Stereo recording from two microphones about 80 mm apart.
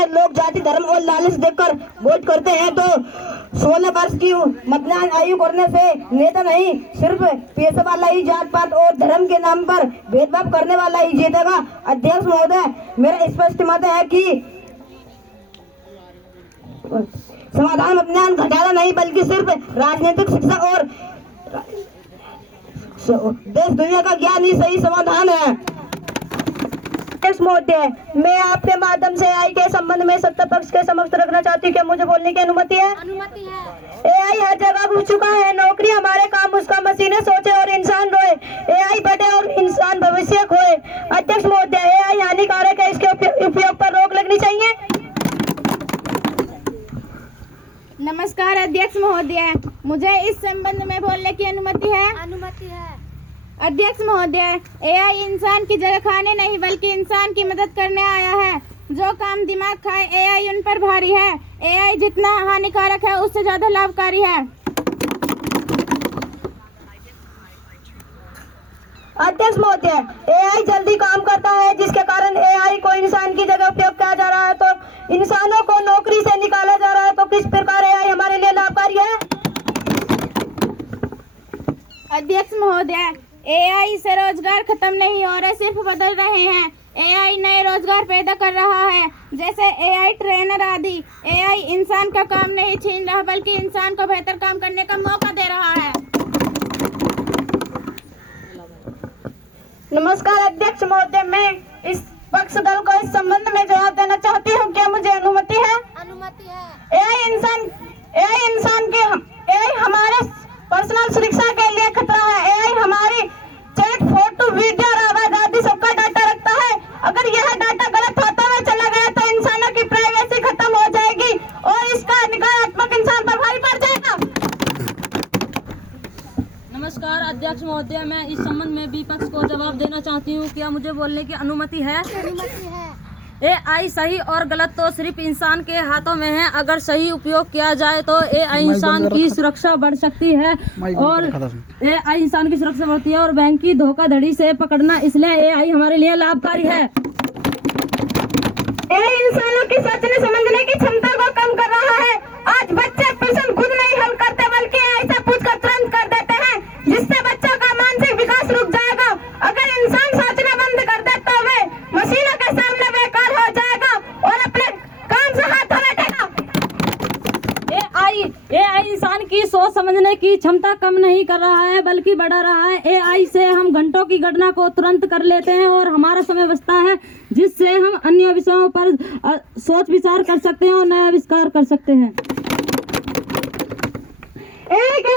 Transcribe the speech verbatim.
लोग जाति धर्म और लालच देखकर वोट करते हैं तो सोलह वर्ष की मतदान आयु करने से नेता नहीं, सिर्फ पैसे वाला ही जात पात और धर्म के नाम पर भेदभाव करने वाला ही जीतेगा। अध्यक्ष महोदय, मेरा स्पष्ट मत है कि समाधान मतदान घटाना नहीं बल्कि सिर्फ राजनीतिक शिक्षा और देश दुनिया का ज्ञान ही सही समाधान है। महोदय, मैं आपके माध्यम से एआई के संबंध में सत्ता पक्ष के समक्ष रखना चाहती हूँ। क्या मुझे बोलने की अनुमति है? अनुमति है। एआई हर जगह घुस चुका है, नौकरी हमारे काम उसका मशीनें सोचे और इंसान रोए। एआई बढ़े और इंसान भविष्य खोए। अध्यक्ष महोदय, एआई हानिकारक है, इसके उपयोग पर रोक लगनी चाहिए। नमस्कार अध्यक्ष महोदय, मुझे इस संबंध में बोलने की अनुमति है? अनुमति है। अध्यक्ष महोदय, एआई इंसान की जगह खाने नहीं बल्कि इंसान की मदद करने आया है। जो काम दिमाग खाए एआई उन पर भारी है। एआई जितना हानिकारक है उससे ज्यादा लाभकारी है। अध्यक्ष महोदय, एआई जल्दी काम करता है जिसके कारण एआई को इंसान की जगह उपयोग किया जा रहा है तो इंसानों को नौकरी से निकाला जा रहा है, तो किस प्रकार एआई हमारे लिए लाभकारी है? अध्यक्ष महोदय, एआई से रोजगार खत्म नहीं हो रहे, सिर्फ बदल रहे हैं। एआई नए रोजगार पैदा कर रहा है, जैसे एआई ट्रेनर आदि। एआई इंसान का काम नहीं छीन रहा बल्कि इंसान को बेहतर काम करने का मौका दे रहा है। नमस्कार अध्यक्ष महोदय, मैं इस पक्ष दल को इस संबंध में जवाब देना चाहती हूँ। क्या मुझे अनुमति है? अनुमति है। एआई इंसान एआई इंसान के एआई हमारे पर्सनल सुरक्षा के लिए खतरा है। एआई हमारी चैट, फोटो, वीडियो और आवाज आदि सबका डाटा रखता है। अगर यह डाटा गलत हाथों में चला गया तो इंसानों की प्राइवेसी खत्म हो जाएगी और इसका नकारात्मक इंसान पर भारी पड़ जाएगा। नमस्कार अध्यक्ष महोदय, मैं इस संबंध में विपक्ष को जवाब देना चाहती हूँ। क्या मुझे बोलने की अनुमति है? अनुमति है। एआई सही और गलत तो सिर्फ इंसान के हाथों में है। अगर सही उपयोग किया जाए तो एआई इंसान की सुरक्षा बढ़ सकती है और एआई इंसान की सुरक्षा बढ़ती है और बैंक की धोखाधड़ी से पकड़ना, इसलिए एआई हमारे लिए लाभकारी है। एआई इंसानों की सोचने समझने की क्षमता को कम कर रहा है। आज बच्चे प्रश्न खुद नहीं हल करते बल्कि ऐसा पूछकर तुरंत कर देते हैं जिससे बच्चों का मानसिक विकास रुक जाएगा। अगर इंसान सोचना बंद कर दे तो वे मशीनों के सामने बेकार हो जाएगा और अपने काम से हाथ धो बैठेगा। एआई एआई इंसान की सोच समझने की क्षमता कम नहीं कर रहा है बल्कि बढ़ा रहा है। एआई से हम घंटों की गणना को तुरंत कर लेते हैं और हमारा समय बचता है, जिससे हम अन्य विषयों पर सोच विचार कर सकते हैं और नया आविष्कार कर सकते हैं।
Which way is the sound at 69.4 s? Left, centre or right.
Right.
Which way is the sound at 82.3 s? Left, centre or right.
Right.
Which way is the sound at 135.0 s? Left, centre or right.
Left.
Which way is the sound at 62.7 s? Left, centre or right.
Right.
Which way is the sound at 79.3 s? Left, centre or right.
Centre.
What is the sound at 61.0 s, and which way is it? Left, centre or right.
Speech, right.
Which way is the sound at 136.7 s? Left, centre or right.
Left.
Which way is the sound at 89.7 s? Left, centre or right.
Right.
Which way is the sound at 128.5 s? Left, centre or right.
Left.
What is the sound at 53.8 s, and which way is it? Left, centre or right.
Speech, right.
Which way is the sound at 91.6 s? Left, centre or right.
Right.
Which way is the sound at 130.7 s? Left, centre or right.
Left.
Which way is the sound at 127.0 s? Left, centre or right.
Left.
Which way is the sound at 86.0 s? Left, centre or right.
Right.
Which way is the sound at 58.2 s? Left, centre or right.
Right.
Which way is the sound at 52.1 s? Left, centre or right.
Right.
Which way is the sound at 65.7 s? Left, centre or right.
Centre.